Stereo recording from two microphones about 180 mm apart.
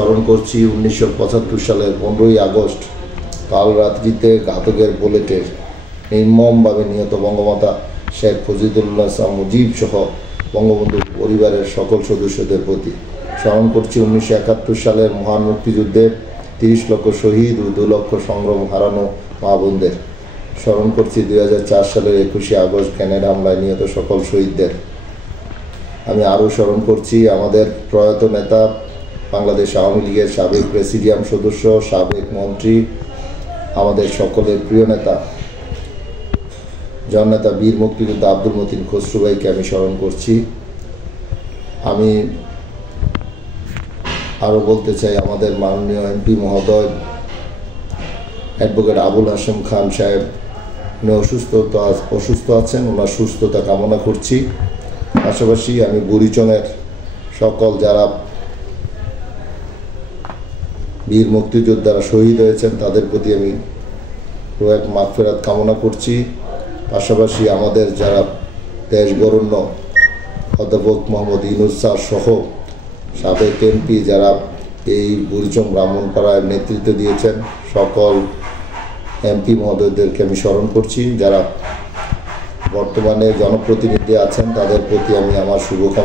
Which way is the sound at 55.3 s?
20° right (ahead or behind).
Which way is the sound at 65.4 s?
15° right (ahead or behind).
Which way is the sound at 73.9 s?
15° right (ahead or behind).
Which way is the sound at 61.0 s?
15° right (ahead or behind).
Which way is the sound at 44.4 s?
15° right (ahead or behind).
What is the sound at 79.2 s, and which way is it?
Speech, 15° right (ahead or behind).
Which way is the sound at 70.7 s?
15° right (ahead or behind).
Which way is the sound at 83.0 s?
15° right (ahead or behind).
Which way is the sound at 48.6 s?
15° right (ahead or behind).